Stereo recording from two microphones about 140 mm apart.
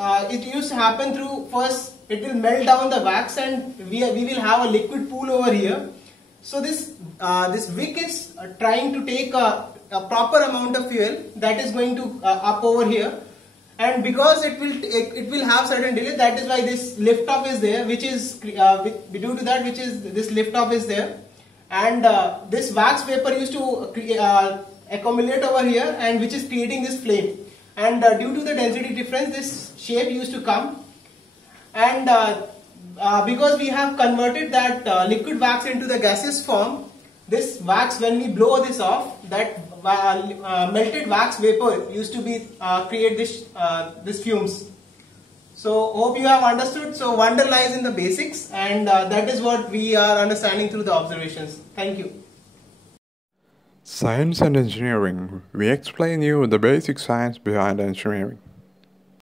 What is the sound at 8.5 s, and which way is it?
A man's voice, 5° left (ahead or behind).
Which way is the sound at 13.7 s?
15° left (ahead or behind).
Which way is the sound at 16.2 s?
5° left (ahead or behind).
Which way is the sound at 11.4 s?
5° left (ahead or behind).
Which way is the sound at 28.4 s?
5° left (ahead or behind).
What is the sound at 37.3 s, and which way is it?
Speech, 5° left (ahead or behind).